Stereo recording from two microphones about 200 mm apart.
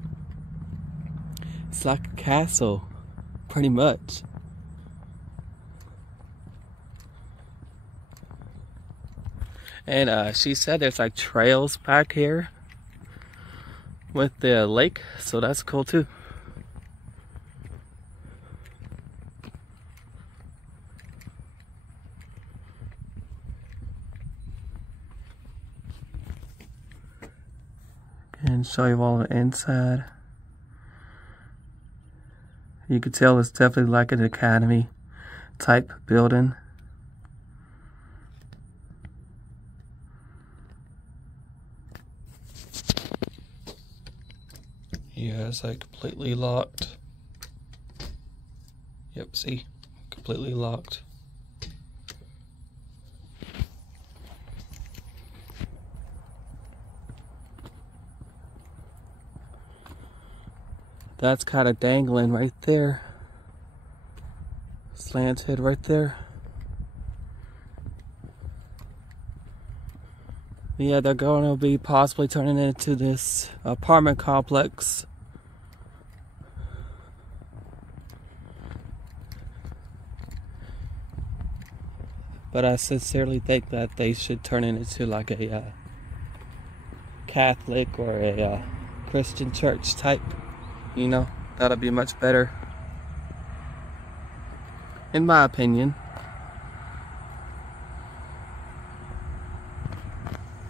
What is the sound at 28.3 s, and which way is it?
Speech, 5° right (ahead or behind).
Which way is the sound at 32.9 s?
5° right (ahead or behind).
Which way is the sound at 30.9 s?
5° right (ahead or behind).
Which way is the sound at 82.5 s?
35° right (ahead or behind).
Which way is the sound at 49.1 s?
5° right (ahead or behind).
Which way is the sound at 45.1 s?
5° right (ahead or behind).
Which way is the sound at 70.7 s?
30° right (ahead or behind).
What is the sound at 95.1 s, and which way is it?
Speech, 20° right (ahead or behind).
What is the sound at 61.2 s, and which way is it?
Speech, 25° right (ahead or behind).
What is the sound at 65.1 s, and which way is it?
Speech, 20° right (ahead or behind).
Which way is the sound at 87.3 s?
30° right (ahead or behind).